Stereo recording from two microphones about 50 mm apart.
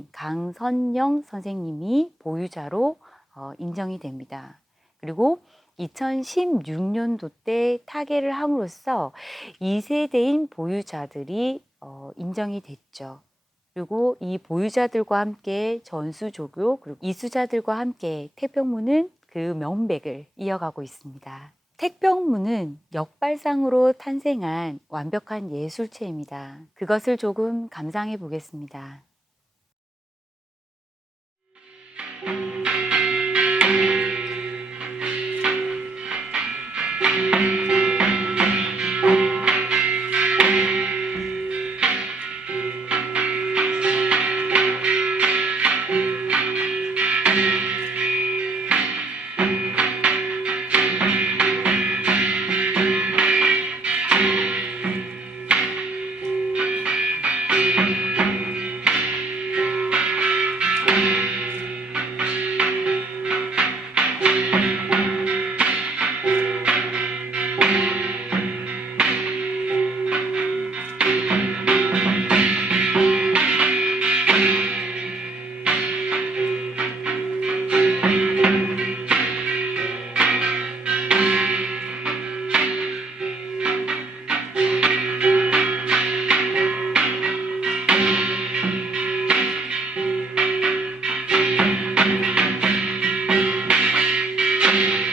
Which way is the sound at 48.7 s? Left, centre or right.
Right.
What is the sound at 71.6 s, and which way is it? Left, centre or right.
Music, right.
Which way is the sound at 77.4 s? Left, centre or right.
Right.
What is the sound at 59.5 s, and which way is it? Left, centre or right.
Music, right.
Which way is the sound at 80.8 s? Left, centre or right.
Right.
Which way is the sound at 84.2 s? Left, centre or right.
Right.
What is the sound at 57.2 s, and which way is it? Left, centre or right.
Music, right.